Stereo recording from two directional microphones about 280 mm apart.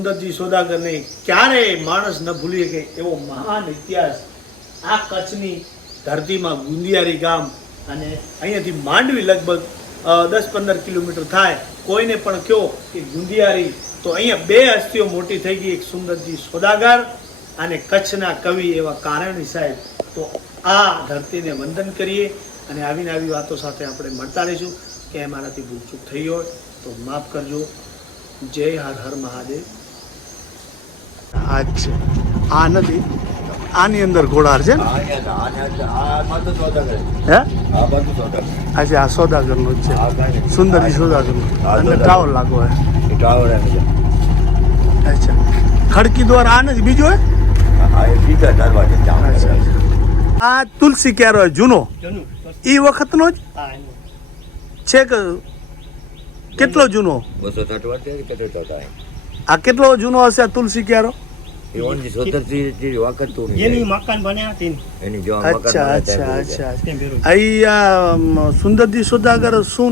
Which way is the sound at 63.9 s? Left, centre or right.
Centre.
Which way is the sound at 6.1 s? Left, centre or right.
Centre.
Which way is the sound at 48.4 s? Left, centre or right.
Centre.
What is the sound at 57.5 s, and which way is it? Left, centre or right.
Speech, right.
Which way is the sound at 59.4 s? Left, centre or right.
Centre.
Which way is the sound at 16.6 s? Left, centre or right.
Centre.